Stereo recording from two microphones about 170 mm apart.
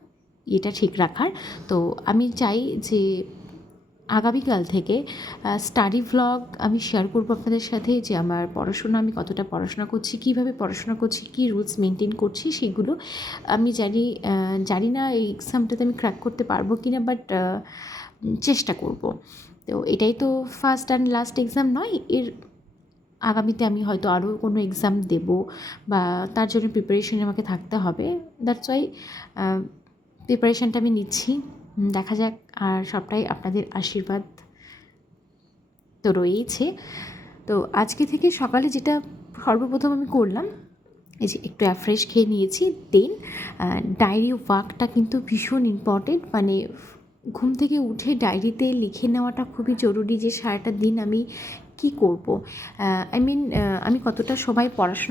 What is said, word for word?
এটা ঠিক রাখার। তো আমি চাই যে আগামীকাল থেকে স্টাডি ভ্লগ আমি শেয়ার করবো আপনাদের সাথে, যে আমার পড়াশোনা, আমি কতটা পড়াশোনা করছি, কীভাবে পড়াশোনা করছি, কী রুলস মেনটেন করছি, সেগুলো আমি জানি জানি না এই এক্সামটাতে আমি ক্র্যাক করতে পারবো কি না, বাট চেষ্টা করব। তো এটাই তো ফার্স্ট অ্যান্ড লাস্ট এক্সাম নয়, এর আগামীতে আমি হয়তো আরও কোনো এক্সাম দেব বা তার জন্য প্রিপারেশনে আমাকে থাকতে হবে। দ্যাটস ওয়াই প্রিপারেশানটা আমি নিচ্ছি, দেখা যাক। আর সবটাই আপনাদের আশীর্বাদ তো রয়েছে। তো আজকে থেকে সকালে যেটা সর্বপ্রথম আমি করলাম, এই যে একটু ফ্রেশ খেয়ে নিয়েছি। দেন ডায়েরি ওয়ার্কটা কিন্তু ভীষণ ইম্পর্টেন্ট, মানে ঘুম থেকে উঠে ডায়েরিতে লিখে নেওয়াটা খুবই জরুরি যে সারাটা দিন আমি কী করব, আই মিন আমি কতটা সময় পড়াশোনা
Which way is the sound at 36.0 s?
20° left (ahead or behind).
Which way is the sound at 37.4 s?
15° left (ahead or behind).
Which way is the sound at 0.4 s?
25° left (ahead or behind).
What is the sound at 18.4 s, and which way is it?
A woman's voice, 20° left (ahead or behind).